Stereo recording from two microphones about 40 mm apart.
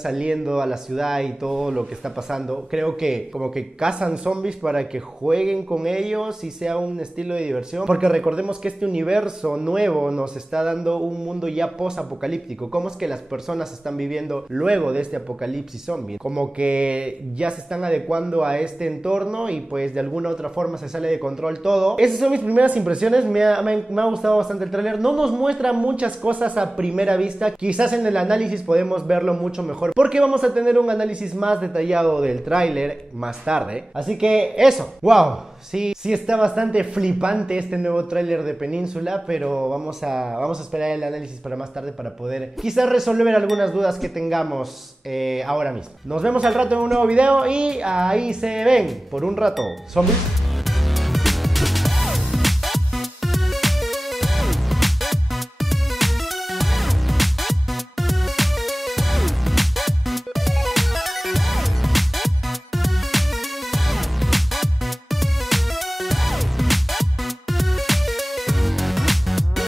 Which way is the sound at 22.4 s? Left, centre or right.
Right.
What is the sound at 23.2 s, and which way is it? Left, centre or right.
A man's voice, centre.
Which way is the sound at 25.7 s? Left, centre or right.
Right.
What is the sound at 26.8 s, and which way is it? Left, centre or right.
A man's voice, right.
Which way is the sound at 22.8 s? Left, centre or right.
Right.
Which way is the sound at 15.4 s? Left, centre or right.
Centre.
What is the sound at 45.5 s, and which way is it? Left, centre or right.
A man's voice, centre.